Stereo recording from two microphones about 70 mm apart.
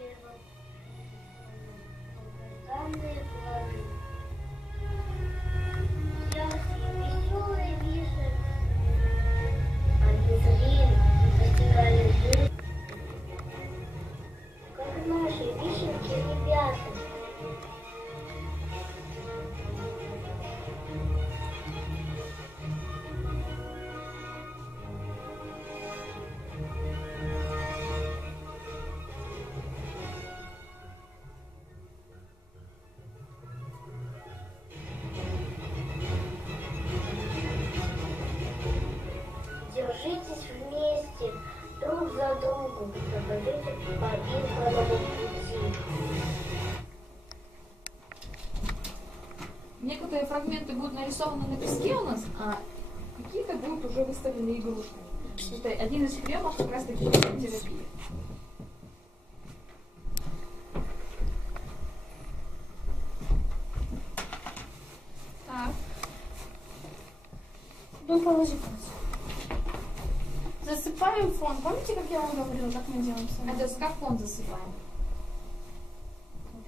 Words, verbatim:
Держитесь вместе, друг за другом, пойдете по избранному пути. Некоторые фрагменты будут нарисованы на песке у нас, а какие-то будут уже выставлены игрушками. Это один из приемов как раз таки терапии. Так. Ну, положи пальцы. Засыпаем фон. Помните, как я вам говорила, как мы делаем? Это как фон засыпаем?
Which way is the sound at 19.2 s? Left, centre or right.
Right.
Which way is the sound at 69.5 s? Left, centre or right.
Centre.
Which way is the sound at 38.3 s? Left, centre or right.
Right.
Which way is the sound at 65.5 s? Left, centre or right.
Centre.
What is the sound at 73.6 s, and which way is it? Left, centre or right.
A woman's voice, centre.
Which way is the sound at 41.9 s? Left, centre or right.
Right.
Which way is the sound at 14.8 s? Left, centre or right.
Right.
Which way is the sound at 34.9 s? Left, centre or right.
Right.